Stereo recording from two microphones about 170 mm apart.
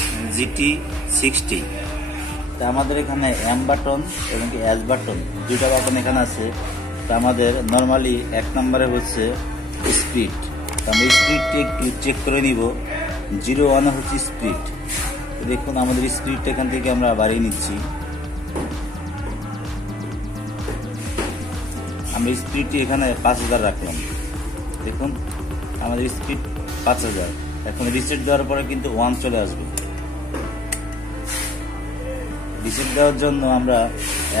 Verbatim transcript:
জি টি sixty. তা আমাদের এখানে এম বাটন এবং এস বাটন দুইটা বাটন এখানে আছে। তা আমাদের নর্মালি এক নম্বরে হচ্ছে স্পিড, আমরা স্পিডটি একটু চেক করে নিব। জিরো ওয়ান হচ্ছে স্পিড, দেখুন আমাদের স্পিডটা এখান থেকে আমরা বাড়িয়ে নিচ্ছি। আমরা স্পিডটি এখানে পাঁচ হাজার রাখলাম, দেখুন আমাদের স্পিড পাঁচ হাজার। এখন রিসেট দেওয়ার পরে কিন্তু ওয়ান চলে আসবে। রিসেট দেওয়ার জন্য আমরা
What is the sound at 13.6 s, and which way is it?
Speech, 40° left (ahead or behind).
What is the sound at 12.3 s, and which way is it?
Speech, 55° left (ahead or behind).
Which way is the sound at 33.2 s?
45° left (ahead or behind).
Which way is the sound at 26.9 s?
55° left (ahead or behind).